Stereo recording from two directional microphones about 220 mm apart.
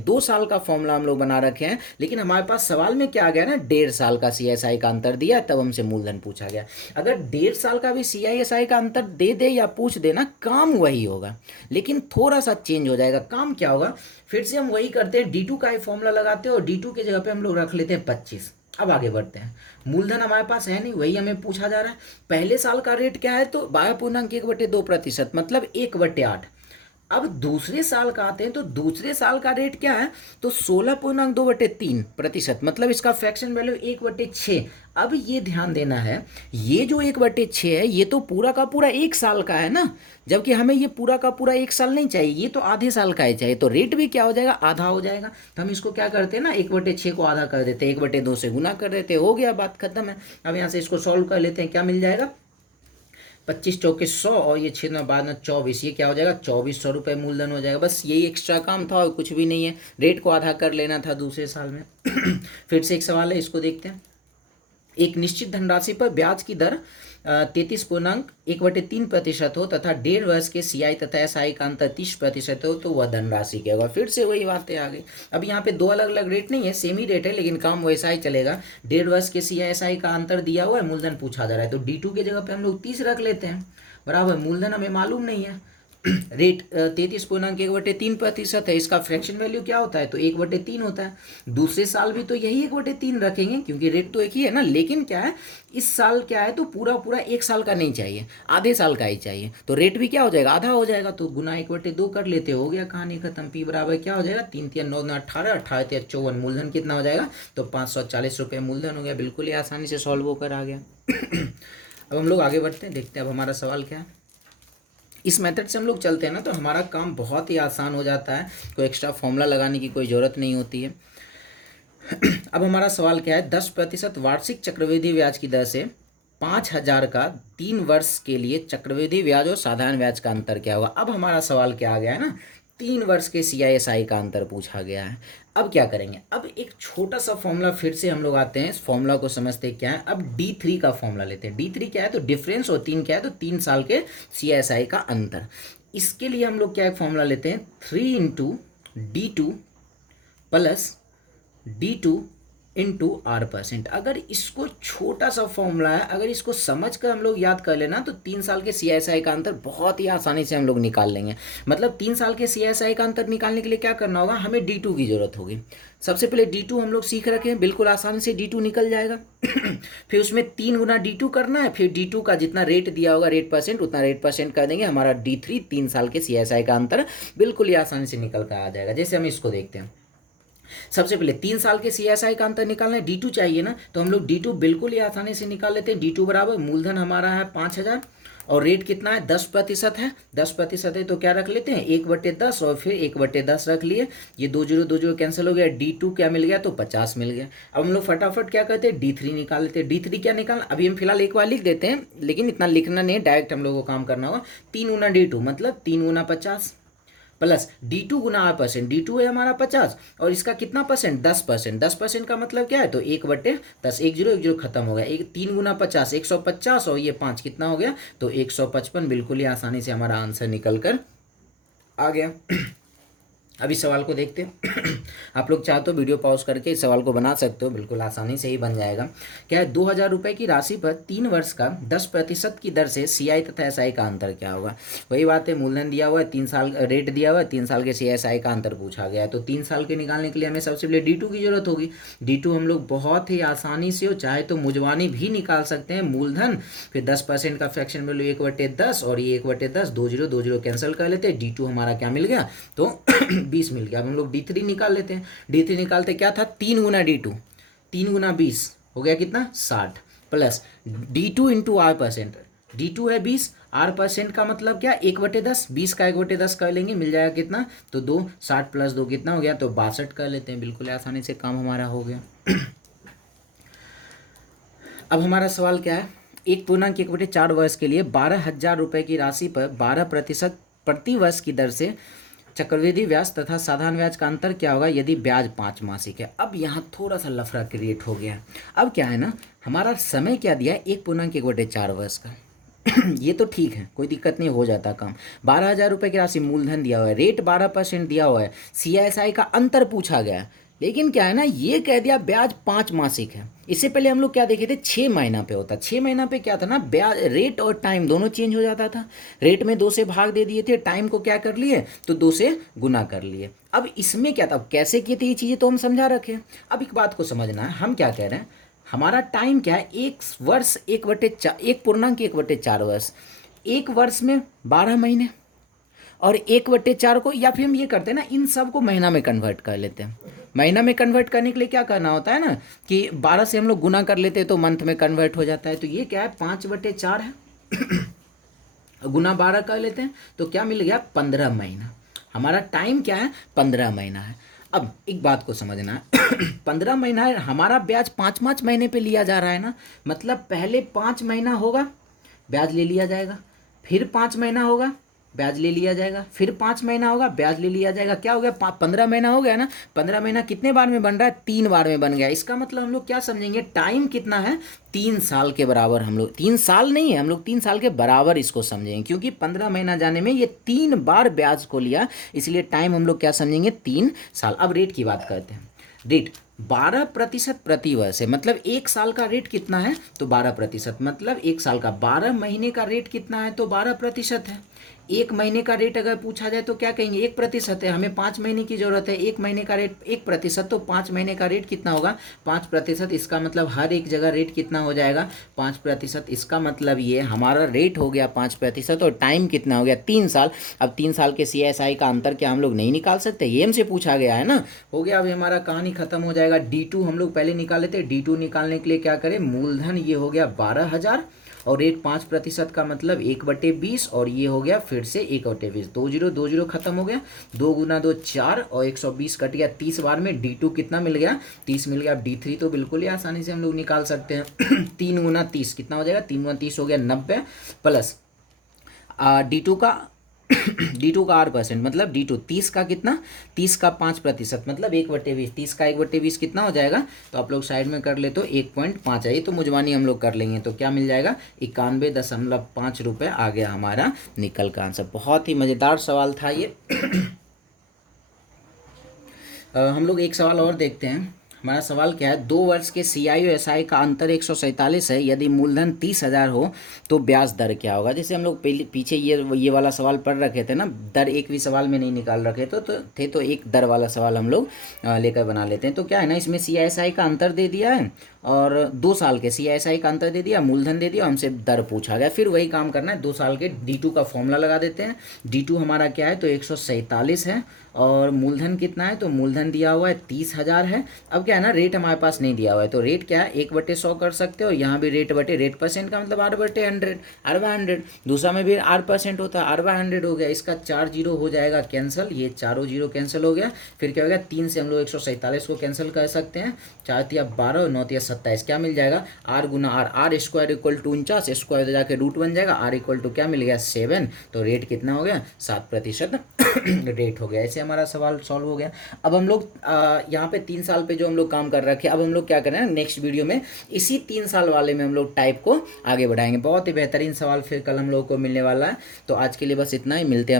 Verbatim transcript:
दो साल का फॉर्मूला हम लोग बना रखे हैं, लेकिन हमारे पास सवाल में क्या आ गया ना, डेढ़ साल का सी एस आई का अंतर दिया, तब हमसे मूलधन पूछा गया। अगर डेढ़ साल का भी सी आई एस आई का अंतर दे दे या पूछ देना, काम वही होगा, लेकिन थोड़ा सा चेंज हो जाएगा। काम क्या होगा, फिर से हम वही करते हैं, डी टू का ही फॉर्मूला लगाते हैं और डी टू के जगह पे हम लोग रख लेते हैं पच्चीस। अब आगे बढ़ते हैं, मूलधन हमारे पास है नहीं, वही हमें पूछा जा रहा है। पहले साल का रेट क्या है, तो बारह पूर्णांक एक बटे दो प्रतिशत मतलब एक बटे आठ। अब दूसरे साल का आते हैं, तो दूसरे साल का रेट क्या है, तो सोलह पूर्णांक दो बटे तीन प्रतिशत मतलब इसका फ्रैक्शन वैल्यू एक बटे छः। अब ये ध्यान देना है, ये जो एक बटे छः है ये तो पूरा का पूरा एक साल का है ना, जबकि हमें ये पूरा का पूरा एक साल नहीं चाहिए, ये तो आधे साल का ही चाहिए, तो रेट भी क्या हो जाएगा, आधा हो जाएगा। तो हम इसको क्या करते हैं ना, एक बटे छः को आधा कर देते हैं, एक बटे दो से गुना कर देते हैं, हो गया, बात खत्म है। अब यहाँ से इसको सॉल्व कर लेते हैं, क्या मिल जाएगा, पच्चीस चौके सौ और ये छः नौ बाद में चौबीस, ये क्या हो जाएगा, चौबीस सौ रुपये मूलधन हो जाएगा। बस यही एक्स्ट्रा काम था और कुछ भी नहीं है, रेट को आधा कर लेना था दूसरे साल में। फिर से एक सवाल है, इसको देखते हैं। एक निश्चित धनराशि पर ब्याज की दर तैंतीस पूर्णांक एक बटे तीन प्रतिशत हो तथा डेढ़ वर्ष के सी आई तथा एस आई का अंतर तीस प्रतिशत हो, तो वह धनराशि क्या होगा। फिर से वही बातें आ गई। अब यहाँ पे दो अलग अलग रेट नहीं है, सेम ही रेट है, लेकिन काम वैसा ही चलेगा। डेढ़ वर्ष के सी आई एस आई का अंतर दिया हुआ है, मूलधन पूछा जा रहा है, तो डी टू के जगह पे हम लोग तीस रख लेते हैं, बराबर। मूलधन हमें मालूम नहीं है, रेट तैंतीस पूर्णांक एक बटे तीन प्रतिशत है, इसका फ्रैक्शन वैल्यू क्या होता है, तो एक बटे तीन होता है। दूसरे साल भी तो यही एक बटे तीन रखेंगे, क्योंकि रेट तो एक ही है ना, लेकिन क्या है, इस साल क्या है, तो पूरा पूरा एक साल का नहीं चाहिए, आधे साल का ही चाहिए, तो रेट भी क्या हो जाएगा, आधा हो जाएगा, तो गुना एक बटे दो कर लेते, हो गया, कहानी खत्म। पी बराबर क्या हो जाएगा, तीन तीन नौ नौ अट्ठारह, अट्ठारह तीन चौवन, मूलधन कितना हो जाएगा, तो पाँच सौ चालीस रुपये मूलधन हो गया। बिल्कुल ही आसानी से सॉल्व होकर आ गया। अब हम लोग आगे बढ़ते हैं, देखते हैं अब हमारा सवाल क्या है। इस मेथड से हम लोग चलते हैं ना, तो हमारा काम बहुत ही आसान हो जाता है, कोई एक्स्ट्रा फॉर्मूला लगाने की कोई ज़रूरत नहीं होती है। अब हमारा सवाल क्या है, दस प्रतिशत वार्षिक चक्रवृद्धि ब्याज की दर से पाँच हजार का तीन वर्ष के लिए चक्रवृद्धि ब्याज और साधारण ब्याज का अंतर क्या होगा। अब हमारा सवाल क्या आ गया है ना, तीन वर्ष के सी आई एस आई का अंतर पूछा गया है। अब क्या करेंगे, अब एक छोटा सा फॉर्मूला फिर से हम लोग आते हैं, इस फॉर्मूला को समझते हैं क्या है। अब डी थ्री का फॉर्मूला लेते हैं। डी थ्री क्या है, तो डिफरेंस, और तीन क्या है, तो तीन साल के सी आई एस आई का अंतर। इसके लिए हम लोग क्या एक फॉर्मूला लेते हैं, three into D two plus D two into are percent. अगर इसको छोटा सा फॉर्मूला है, अगर इसको समझ कर हम लोग याद कर लेना, तो तीन साल के सी आई एस आई का अंतर बहुत ही आसानी से हम लोग निकाल लेंगे। मतलब तीन साल के सी आई एस आई का अंतर निकालने के लिए क्या करना होगा, हमें डी टू की जरूरत होगी। सबसे पहले डी टू हम लोग सीख रखे हैं, बिल्कुल आसानी से डी टू निकल जाएगा। फिर उसमें तीन गुना डी टू करना है, फिर डी टू का जितना रेट दिया होगा, रेट परसेंट, उतना रेट परसेंट कर देंगे। हमारा डी थ्री तीन साल के सी आई एस आई का अंतर बिल्कुल ही आसानी से निकल कर आ जाएगा। जैसे हम इसको देखते हैं, सबसे पहले तीन साल के सी एस आई का अंतर निकालना है, डी टू चाहिए ना, तो हम लोग डी टू बिल्कुल ही आसानी से निकाल लेते हैं। डी टू बराबर मूलधन हमारा है पाँच हजार और रेट कितना है, दस प्रतिशत है। दस प्रतिशत है तो क्या रख लेते हैं, एक बटे दस और फिर एक बटे दस रख लिए। ये दो जीरो दो जीरो कैंसिल हो गया, डी टू क्या मिल गया, तो पचास मिल गया। अब हम लोग फटाफट क्या करते हैं, डी थ्री निकाल लेते हैं। डी थ्री क्या निकालना, अभी हम फिलहाल एक बार लिख देते हैं, लेकिन इतना लिखना नहीं है, डायरेक्ट हम लोग को काम करना होगा। तीन गुना डी टू मतलब तीन गुना पचास plus D to Guna are percent, D to है हमारा पचास और इसका कितना परसेंट, दस परसेंट। दस परसेंट का मतलब क्या है, तो एक बटे दस, एक जीरो एक जीरो खत्म हो गया। एक तीन गुना पचास एक सौ पचास और ये पाँच कितना हो गया, तो एक सौ पचपन। बिल्कुल ही आसानी से हमारा आंसर निकल कर आ गया। अभी सवाल को देखते हैं। आप लोग चाहो तो वीडियो पॉज करके इस सवाल को बना सकते हो, बिल्कुल आसानी से ही बन जाएगा। क्या है, दो हज़ार रुपये की राशि पर तीन वर्ष का दस प्रतिशत की दर से सी आई तथा एस आई का अंतर क्या होगा। वही बात है, मूलधन दिया हुआ है, तीन साल रेट दिया हुआ है, तीन साल के सी आई एस आई का अंतर पूछा गया है। तो तीन साल के निकालने के लिए हमें सबसे पहले डी टू की जरूरत होगी। डी टू हम लोग बहुत ही आसानी से, हो चाहे तो मुजवानी भी निकाल सकते हैं। मूलधन फिर दस परसेंट का फ्रैक्शन वैल्यू एक बटे दस और ये एक बटे दस, दो जीरो दो जीरो कैंसिल कर लेते हैं। डी टू हमारा क्या मिल गया, तो बीस मिल गया। अब हम लोग डी थ्री निकाल लेते हैं। डी थ्री निकालते क्या था, तीन गुना डी टू, तीन गुना बीस हो गया कितना, साठ plus D two into are percent. D to है बीस, आर परसेंट का मतलब क्या, एक बटे दस, बीस का एक बटे दस कर लेंगे, मिल जाएगा कितना, तो दो, साठ प्लस दो कितना हो गया, तो बासठ कर लेते हैं। बिल्कुल आसानी से काम हमारा हो गया। अब हमारा सवाल क्या है, एक पूर्णांक एक बटे चार वर्ष के लिए बारह हजार रुपये की राशि पर बारह प्रतिशत प्रति वर्ष की दर से चक्रवृद्धि ब्याज तथा साधारण ब्याज का अंतर क्या होगा यदि ब्याज पाँच मासिक है। अब यहाँ थोड़ा सा लफड़ा क्रिएट हो गया। अब क्या है ना, हमारा समय क्या दिया है, एक पूर्णांक एक बटे चार वर्ष का ये तो ठीक है, कोई दिक्कत नहीं, हो जाता काम। बारह हज़ार रुपये की राशि मूलधन दिया हुआ है, रेट बारह परसेंट दिया हुआ है, सी एस आई का अंतर पूछा गया है, लेकिन क्या है ना, ये कह दिया ब्याज पाँच मासिक है। इससे पहले हम लोग क्या देखे थे, छः महीना पे होता। छः महीना पे क्या था ना, ब्याज रेट और टाइम दोनों चेंज हो जाता था। रेट में दो से भाग दे दिए थे, टाइम को क्या कर लिए तो दो से गुना कर लिए। अब इसमें क्या था, कैसे किए थे ये चीज़ें तो हम समझा रखे। अब एक बात को समझना है, हम क्या कह रहे हैं, हमारा टाइम क्या है, एक वर्ष एक बटे चार एक पूर्णांक एक बटे चार वर्ष, एक वर्ष में बारह महीने और एक बटे चार को, या फिर हम ये करते हैं ना, इन सब को महीना में कन्वर्ट कर लेते हैं। महीना में कन्वर्ट करने के लिए क्या करना होता है ना कि बारह से हम लोग गुना कर लेते हैं तो मंथ में कन्वर्ट हो जाता है। तो ये क्या है, पाँच बटे चार है गुना बारह कर लेते हैं तो क्या मिल गया, पंद्रह महीना। हमारा टाइम क्या है, पंद्रह महीना है। अब एक बात को समझना है पंद्रह महीना है, हमारा ब्याज पाँच पाँच महीने पे लिया जा रहा है ना, मतलब पहले पाँच महीना होगा ब्याज ले लिया जाएगा, फिर पाँच महीना होगा ब्याज ले लिया जाएगा, फिर पाँच महीना होगा ब्याज ले लिया जाएगा। क्या हो गया, पंद्रह महीना हो गया ना। पंद्रह महीना कितने बार में बन रहा है, तीन बार में बन गया। इसका मतलब हम लोग क्या समझेंगे, टाइम कितना है, तीन साल के बराबर। हम लोग तीन साल नहीं है, हम लोग तीन साल के बराबर इसको समझेंगे, क्योंकि पंद्रह महीना जाने में ये तीन बार ब्याज को लिया, इसलिए टाइम हम लोग क्या समझेंगे, तीन साल। अब रेट की बात करते हैं। रेट बारह प्रतिशत प्रति वर्ष है, मतलब एक साल का रेट कितना है तो बारह प्रतिशत, मतलब एक साल का। बारह महीने का रेट कितना है तो बारह प्रतिशत है। एक महीने का रेट अगर पूछा जाए तो क्या कहेंगे, एक प्रतिशत है। हमें पाँच महीने की जरूरत है, एक महीने का रेट एक प्रतिशत, तो पाँच महीने का रेट कितना होगा, पाँच प्रतिशत। इसका मतलब हर एक जगह रेट कितना हो जाएगा, पाँच प्रतिशत। इसका मतलब ये हमारा रेट हो गया पाँच प्रतिशत और टाइम कितना हो गया, तीन साल। अब तीन साल के सी एस आई का अंतर क्या हम लोग नहीं निकाल सकते, ये हमसे पूछा गया है ना। हो गया, अभी हमारा कहानी खत्म हो जाएगा। डी टू हम लोग पहले निकाले थे, डी टू निकालने के लिए क्या करें, मूलधन ये हो गया बारह हज़ार और रेट पाँच प्रतिशत का मतलब एक बटे बीस और ये हो गया फिर से एक बटे बीस। दो जीरो दो जीरो खत्म हो गया, दो गुना दो चार और एक सौ बीस कट गया तीस बार में। डी टू कितना मिल गया, तीस मिल गया। अब डी थ्री तो बिल्कुल ही आसानी से हम लोग निकाल सकते हैं तीन गुना तीस कितना हो जाएगा, तीन गुना तीस हो गया नब्बे प्लस डी टू का डी टू का आठ परसेंट मतलब डी टू तीस का कितना, तीस का पाँच प्रतिशत मतलब एक बटे बीस। तीस का एक बटे बीस कितना हो जाएगा, तो आप लोग साइड में कर ले तो एक पॉइंट पाँच आई, तो मुजवानी हम लोग कर लेंगे तो क्या मिल जाएगा, इक्यानवे दशमलव पाँच रुपये आ गया हमारा निकल का आंसर। बहुत ही मज़ेदार सवाल था ये हम लोग एक सवाल और देखते हैं। हमारा सवाल क्या है, दो वर्ष के सी आई और एस आई का अंतर एक सौ सैंतालीस है, यदि मूलधन तीस हज़ार हो तो ब्याज दर क्या होगा। जैसे हम लोग पहले पीछे ये ये वाला सवाल पढ़ रखे थे ना, दर एक भी सवाल में नहीं निकाल रखे तो, तो थे तो एक दर वाला सवाल हम लोग लेकर बना लेते हैं। तो क्या है ना, इसमें सी आई एस आई का अंतर दे दिया है और दो साल के सी आई एस आई का अंतर दे दिया, मूलधन दे दिया, हमसे दर पूछा गया। फिर वही काम करना है, दो साल के डी टू का फॉर्मूला लगा देते हैं। डी टू हमारा क्या है तो एक सौ सैंतालीस है और मूलधन कितना है तो मूलधन दिया हुआ है तीस हज़ार है। अब क्या है ना, रेट हमारे पास नहीं दिया हुआ है तो रेट क्या है एक बटे सौ कर सकते हो, यहाँ भी रेट बटे रेट परसेंट का मतलब आर बटे हंड्रेड, आर बाय हंड्रेड। दूसरा में भी आर परसेंट होता है, आर बाय हंड्रेड हो गया। इसका चार जीरो हो जाएगा कैंसिल, ये चारों जीरो कैंसिल हो गया। फिर क्या हो गया, तीन से हम लोग एक सौ सैंतालीस को कैंसिल कर सकते हैं, चार तिया बारह और नौ तिया सत्ताईस, क्या मिल जाएगा are Guna are, are square equal to उनचास, स्क्वायर जाके रूट बन जाएगा, आर इक्वल टू क्या मिल गया सेवन, तो रेट कितना हो गया सात प्रतिशत रेट हो गया। ऐसे हमारा सवाल सॉल्व हो गया। अब हम लोग यहाँ पे तीन साल पे जो हम लोग काम कर रखे, अब हम लोग क्या करें नेक्स्ट वीडियो में इसी तीन साल वाले में हम लोग टाइप को आगे बढ़ाएंगे। बहुत ही बेहतरीन सवाल फिर कल हम लोग को मिलने वाला है। तो आज के लिए बस इतना ही, मिलते हैं।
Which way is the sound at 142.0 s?
50° left (ahead or behind).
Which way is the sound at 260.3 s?
50° left (ahead or behind).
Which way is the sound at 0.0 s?
40° left (ahead or behind).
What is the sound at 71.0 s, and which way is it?
Speech, 50° left (ahead or behind).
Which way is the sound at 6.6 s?
50° left (ahead or behind).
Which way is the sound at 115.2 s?
50° left (ahead or behind).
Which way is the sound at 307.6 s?
40° left (ahead or behind).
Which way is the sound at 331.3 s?
50° left (ahead or behind).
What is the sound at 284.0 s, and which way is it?
Speech, 45° left (ahead or behind).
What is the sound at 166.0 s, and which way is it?
Speech, 45° left (ahead or behind).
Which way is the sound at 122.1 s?
50° left (ahead or behind).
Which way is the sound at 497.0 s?
50° left (ahead or behind).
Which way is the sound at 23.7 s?
50° left (ahead or behind).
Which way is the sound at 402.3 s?
30° left (ahead or behind).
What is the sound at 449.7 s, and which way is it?
Speech, 45° left (ahead or behind).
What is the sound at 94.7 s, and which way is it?
Speech, 45° left (ahead or behind).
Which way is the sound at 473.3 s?
50° left (ahead or behind).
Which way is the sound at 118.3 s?
50° left (ahead or behind).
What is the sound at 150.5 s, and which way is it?
Speech, 50° left (ahead or behind).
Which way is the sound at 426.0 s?
45° left (ahead or behind).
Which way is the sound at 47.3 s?
50° left (ahead or behind).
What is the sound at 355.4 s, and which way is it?
Speech, 45° left (ahead or behind).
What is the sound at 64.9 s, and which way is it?
Speech, 50° left (ahead or behind).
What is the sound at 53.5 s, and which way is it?
Speech, 50° left (ahead or behind).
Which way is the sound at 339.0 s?
50° left (ahead or behind).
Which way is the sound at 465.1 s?
45° left (ahead or behind).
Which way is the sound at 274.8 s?
50° left (ahead or behind).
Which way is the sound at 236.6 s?
50° left (ahead or behind).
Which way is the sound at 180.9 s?
50° left (ahead or behind).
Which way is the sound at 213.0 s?
50° left (ahead or behind).